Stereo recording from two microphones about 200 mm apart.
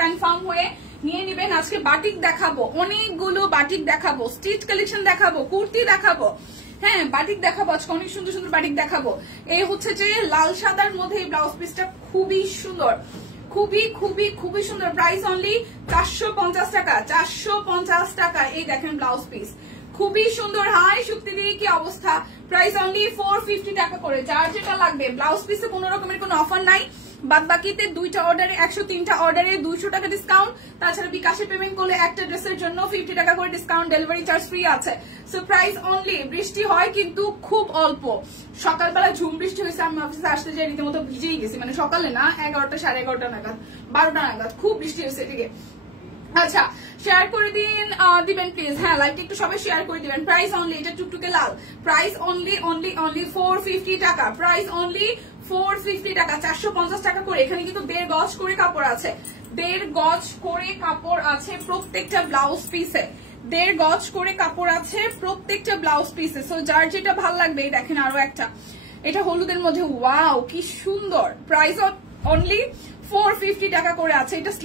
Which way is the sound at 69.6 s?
15° right (ahead or behind).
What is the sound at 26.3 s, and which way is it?
A woman's voice, 15° right (ahead or behind).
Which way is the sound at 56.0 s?
15° right (ahead or behind).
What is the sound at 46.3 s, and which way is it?
A woman's voice, 15° right (ahead or behind).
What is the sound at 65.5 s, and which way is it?
A woman's voice, 15° right (ahead or behind).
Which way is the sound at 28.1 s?
20° right (ahead or behind).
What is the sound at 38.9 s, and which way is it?
A woman's voice, 15° right (ahead or behind).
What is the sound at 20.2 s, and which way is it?
A woman's voice, 15° right (ahead or behind).